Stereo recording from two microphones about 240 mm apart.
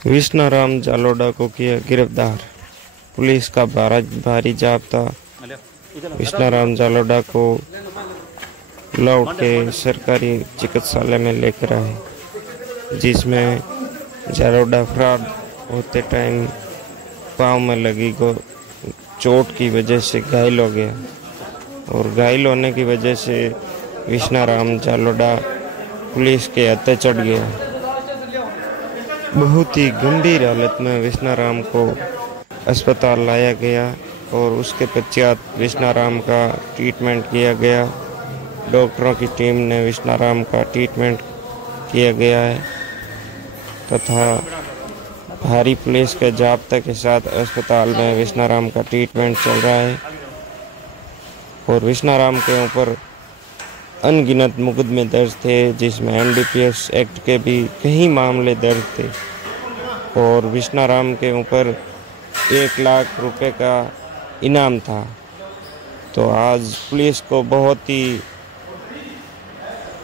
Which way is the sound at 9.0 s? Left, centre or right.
Right.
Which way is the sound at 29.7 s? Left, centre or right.
Right.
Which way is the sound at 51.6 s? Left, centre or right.
Right.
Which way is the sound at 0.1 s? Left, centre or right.
Right.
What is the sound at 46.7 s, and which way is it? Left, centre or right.
Speech, right.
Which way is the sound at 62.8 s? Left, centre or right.
Right.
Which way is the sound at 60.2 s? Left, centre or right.
Right.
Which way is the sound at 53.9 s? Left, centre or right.
Right.